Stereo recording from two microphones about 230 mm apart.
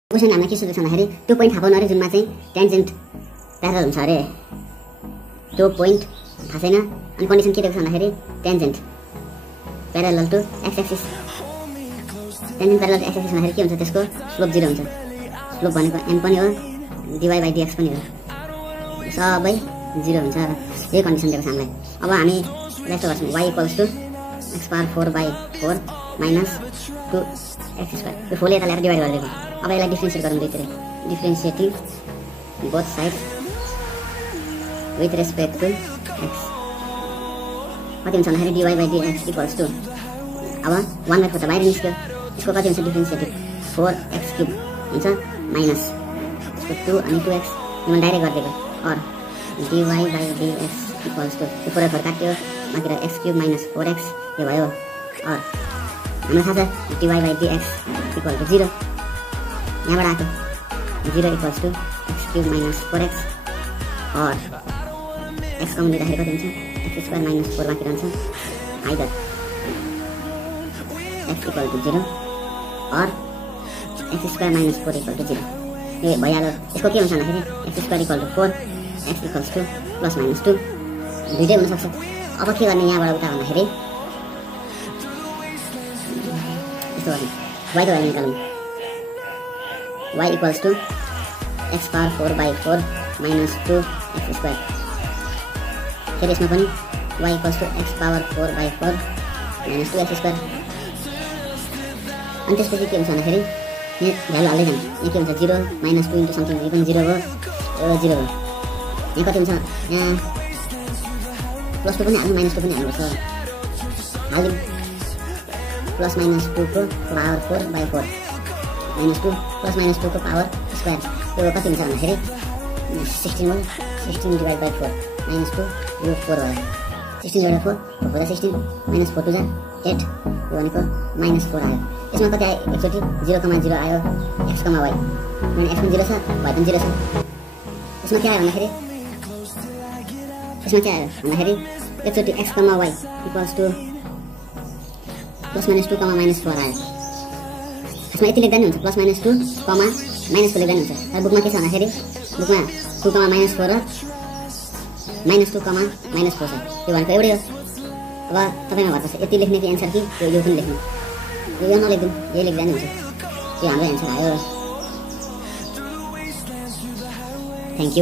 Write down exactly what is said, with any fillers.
Question हामीलाई के सोधेको छ भन्दाखेरि त्यो पोइन्ट थाहा पाउनु अरे जुनमा चाहिँ टेन्जेन्ट प्यारलल हुन्छ अरे। त्यो पोइन्ट थाहा छैन अनि कन्डिसन के दिएको छ भन्दाखेरि tangent parallel to x axis. Tangent parallel to x axis भन्दाखेरि के हुन्छ त्यसको स्लोप जिरो हुन्छ। स्लोप भनेको एम पनि हो डिवाई बाई डिएक्स पनि हो सबै जिरो हुन्छ। यही कन्डिसन दिएको छ हामीलाई। अब हामी यस्तो गर्छौँ वाइ equals to x power four by four minus two x square. यो फोरले यता ल्याएर डिभाइड गरिदिएको। अब यसलाई डिफ्रेन्सिएट गरौँ दुईतिर differentiating both side with respect to x कति हुन्छ भन्दाखेरि Dibai by dx equals to अब वान बाई फोर त बाहिर निस्क्यो। यसको कति हुन्छ डिफ्रेन्सिएटिभ फोर एक्स क्युब हुन्छ माइनस यसको टू अनि टू एक्स यो डाइरेक्ट गरिदिएको अर Dibai by dx equals to yo four four काट्यो बाँकी र x cube minus four x यो भयो अर हामीलाई थाहा छ Dibai by dx equal to zero. यहाँबाट आएको zero equals to x cube minus four x or x कमन लिँदाखेरि कति हुन्छ एक्स स्क्वायर माइनस फोर बाँकी रहन्छ either x equal to zero or x square minus four equal to zero. यो भइहाल्यो। यसको के हुन्छ भन्दाखेरि x square equal to four x equals two plus minus two दुइटै हुनसक्छ। अब के गर्ने यहाँबाट उता भन्दाखेरि यस्तो गर्ने Vaiko value निकालौँ Y equals to x power four by four minus two x square. फेरि यसमा पनि वाइ equals to x power four by four minus two x square. अनि त्यसपछि के हुन्छ भन्दाखेरि यहाँ भ्यालु हाल्दै जान्छ। यहाँ के हुन्छ zero minus two into something यो पनि जिरो भयो यो जिरो भयो। यहाँ कति हुन्छ यहाँ प्लस टू पनि हाल्नु माइनस टू पनि हाल्नुपर्छ हालिदिउँ plus minus टूको power four by four minus two plus minus टूको power square त्यो कति हुन्छ भन्दाखेरि सिक्सटिन हो। Sixteen divide by four minus two yo four भयो। Sixteen divide four four four sixteen minus four to जा eight यो भनेको minus four आयो। यसमा कति आयो एकचोटि जिरो कमा जिरो आयो एक्स कमा वाइ किनभने एक्स पनि जिरो छ वाइ पनि जिरो छ। यसमा के आयो भन्दाखेरि यसमा के आयो भन्दाखेरि एकचोटि एक्स कमा वाइ equals two plus minus two comma minus four आयो। यसमा यति लेख्दा नि हुन्छ plus minus two comma minus four लेख्दा नि हुन्छ। तर बुकमा के छ भन्दाखेरि बुकमा टू कमा माइनस फोर र minus two comma minus four छ त्यो भनेको एउटै हो। अब तपाईँमा भर पर्छ यति लेख्ने कि एन्सर कि त्यो यो पनि लेख्नु यो नलेखिदिउँ यही लेख्दा नि हुन्छ। त्यो हाम्रो एन्सर आयो। Thank you.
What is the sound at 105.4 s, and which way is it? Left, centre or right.
Speech, centre.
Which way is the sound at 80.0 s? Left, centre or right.
Centre.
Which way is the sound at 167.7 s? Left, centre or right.
Right.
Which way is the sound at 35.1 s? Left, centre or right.
Centre.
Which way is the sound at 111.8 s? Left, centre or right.
Centre.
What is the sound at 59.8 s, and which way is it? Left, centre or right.
Speech, centre.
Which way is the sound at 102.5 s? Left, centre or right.
Centre.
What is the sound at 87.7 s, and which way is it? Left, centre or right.
Speech, centre.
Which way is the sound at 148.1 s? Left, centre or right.
Right.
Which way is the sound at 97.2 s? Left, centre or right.
Centre.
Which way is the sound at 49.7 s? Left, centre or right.
Centre.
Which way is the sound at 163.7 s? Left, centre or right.
Centre.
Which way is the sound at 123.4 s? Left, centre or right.
Right.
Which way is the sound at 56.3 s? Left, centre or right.
Centre.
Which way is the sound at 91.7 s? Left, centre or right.
Centre.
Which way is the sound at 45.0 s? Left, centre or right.
Centre.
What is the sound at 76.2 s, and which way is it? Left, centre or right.
Speech, centre.